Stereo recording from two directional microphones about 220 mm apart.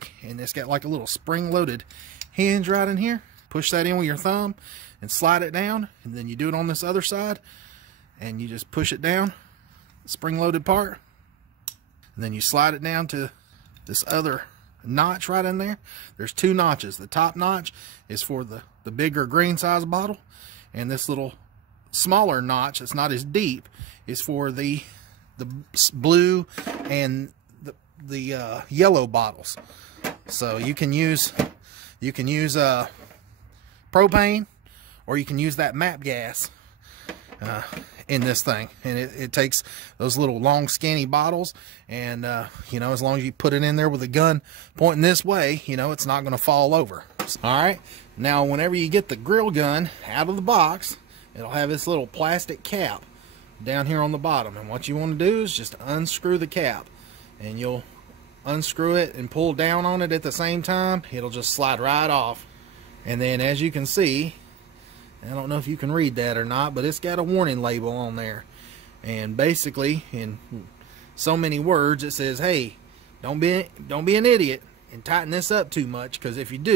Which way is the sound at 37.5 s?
45° right (ahead or behind).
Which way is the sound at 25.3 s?
50° right (ahead or behind).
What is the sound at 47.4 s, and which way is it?
Speech, 25° right (ahead or behind).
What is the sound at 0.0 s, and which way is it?
Speech, 40° right (ahead or behind).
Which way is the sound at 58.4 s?
30° right (ahead or behind).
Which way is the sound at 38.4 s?
50° right (ahead or behind).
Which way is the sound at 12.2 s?
40° right (ahead or behind).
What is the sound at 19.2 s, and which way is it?
Speech, 35° right (ahead or behind).